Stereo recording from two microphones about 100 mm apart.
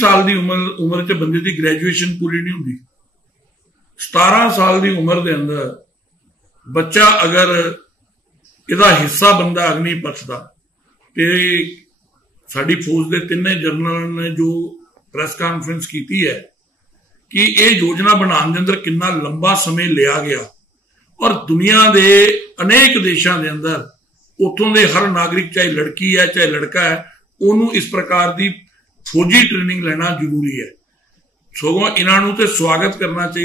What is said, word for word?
साल की उम्र उम्र च बंदे की ग्रैजुएशन पूरी नहीं होंगी। सतारह साल की उम्र के अंदर बच्चा अगर इहदा हिस्सा बनता अग्निपथ का, तो साडी फौज के तिने जनरल ने जो प्रेस कॉन्फ्रेंस की है कि ये योजना बनाने के अंदर कितना लंबा समय लिया गया और दुनिया के अनेक देशों के अंदर उतों के हर नागरिक चाहे लड़की है चाहे लड़का है उन्होंने इस प्रकार की फौजी ट्रेनिंग लेना जरूरी है। सगों इन्हों तो स्वागत करना चाहिए।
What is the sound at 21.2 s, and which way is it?
A man's voice, 20° left (ahead or behind).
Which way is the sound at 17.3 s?
25° left (ahead or behind).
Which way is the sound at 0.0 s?
20° left (ahead or behind).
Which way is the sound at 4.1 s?
20° left (ahead or behind).